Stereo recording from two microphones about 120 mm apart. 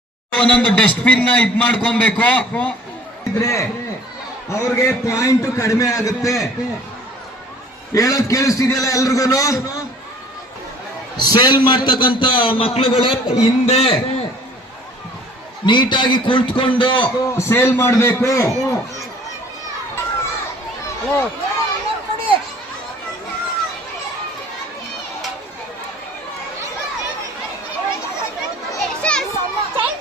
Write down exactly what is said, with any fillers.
ಒಂದೊಂದು ಡಸ್ಟ್ಬಿನ್ ನ ಇದ್ ಮಾಡ್ಕೊಬೇಕು ಇದ್ರೆ ಅವ್ರಿಗೆ ಪಾಯಿಂಟ್ ಕಡಿಮೆ ಆಗುತ್ತೆ. ಹೇಳೋದ್ ಕೇಳಿಸ್ತಿದೆಯಲ್ಲ ಎಲ್ರಿಗೂ? ಸೇಲ್ ಮಾಡ್ತಕ್ಕಂತ ಮಕ್ಳುಗಳು ಹಿಂದೆ ನೀಟಾಗಿ ಕುಳಿತುಕೊಂಡು ಸೇಲ್ ಮಾಡಬೇಕು.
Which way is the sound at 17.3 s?
20° left (ahead or behind).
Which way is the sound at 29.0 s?
10° left (ahead or behind).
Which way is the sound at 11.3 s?
40° left (ahead or behind).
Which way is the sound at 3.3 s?
25° left (ahead or behind).